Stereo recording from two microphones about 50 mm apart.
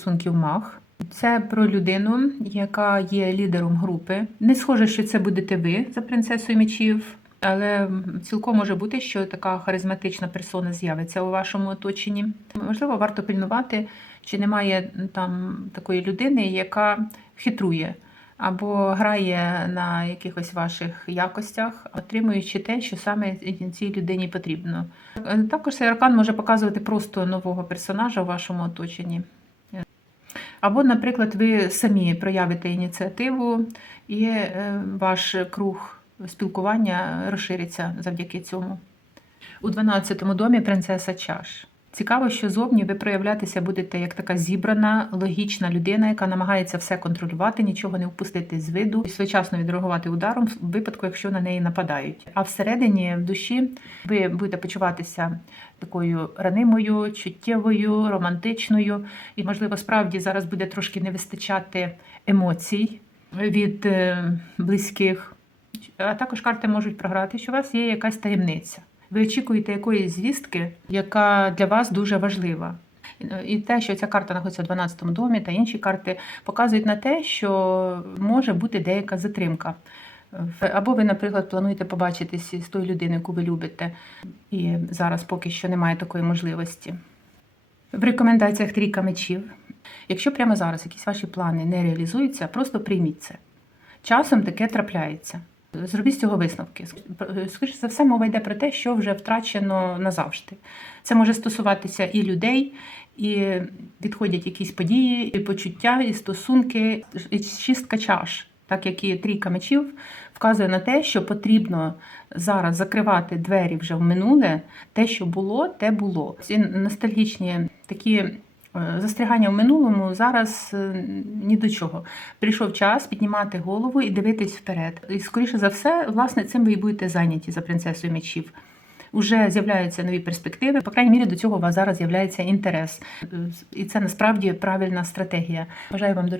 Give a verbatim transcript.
стосунків маг. Це про людину, яка є лідером групи. Не схоже, що це будете ви за принцесою мечів, але цілком може бути, що така харизматична персона з'явиться у вашому оточенні. Можливо, варто пильнувати, чи немає там такої людини, яка хитрує або грає на якихось ваших якостях, отримуючи те, що саме цій людині потрібно. Також цей аркан може показувати просто нового персонажа у вашому оточенні. Або, наприклад, ви самі проявите ініціативу, і ваш круг спілкування розшириться завдяки цьому. У дванадцятому домі принцеса чаш. Цікаво, що зовні ви проявлятися будете як така зібрана, логічна людина, яка намагається все контролювати, нічого не впустити з виду і своєчасно відреагувати ударом в випадку, якщо на неї нападають. А всередині, в душі, ви будете почуватися такою ранимою, чуттєвою, романтичною. І, можливо, справді зараз буде трошки не вистачати емоцій від близьких. А також карти можуть програти, що у вас є якась таємниця. Ви очікуєте якоїсь звістки, яка для вас дуже важлива. І те, що ця карта знаходиться в дванадцятому домі та інші карти, показують на те, що може бути деяка затримка. Або ви, наприклад, плануєте побачитись з тою людиною, яку ви любите, і зараз поки що немає такої можливості. В рекомендаціях трійка мечів. Якщо прямо зараз якісь ваші плани не реалізуються, просто прийміть це. Часом таке трапляється. Зробіть з цього висновки. Скоріше за все, мова йде про те, що вже втрачено назавжди. Це може стосуватися і людей, і відходять якісь події, і почуття, і стосунки, і шістка чаш, так як і трійка мечів, вказує на те, що потрібно зараз закривати двері вже в минуле. Те, що було, те було. Ці ностальгічні такі застрягання в минулому зараз ні до чого. Прийшов час піднімати голову і дивитись вперед. І, скоріше за все, власне, цим ви і будете зайняті за принцесою мечів. Уже з'являються нові перспективи, по крайній мірі до цього у вас зараз з'являється інтерес. І це насправді правильна стратегія. Бажаю вам, дорогі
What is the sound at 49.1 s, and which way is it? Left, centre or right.
Speech, centre.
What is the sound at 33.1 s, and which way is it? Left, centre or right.
Speech, left.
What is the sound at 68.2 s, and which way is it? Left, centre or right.
Speech, left.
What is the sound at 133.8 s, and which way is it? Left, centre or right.
Speech, left.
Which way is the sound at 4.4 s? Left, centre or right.
Left.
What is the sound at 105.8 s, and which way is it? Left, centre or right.
Speech, left.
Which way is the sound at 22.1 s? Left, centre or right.
Left.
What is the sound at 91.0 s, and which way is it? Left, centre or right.
A woman's voice, left.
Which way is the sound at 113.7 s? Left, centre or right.
Left.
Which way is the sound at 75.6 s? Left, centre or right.
Left.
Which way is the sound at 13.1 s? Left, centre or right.
Left.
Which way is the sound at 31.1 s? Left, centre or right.
Left.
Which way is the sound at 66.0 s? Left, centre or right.
Left.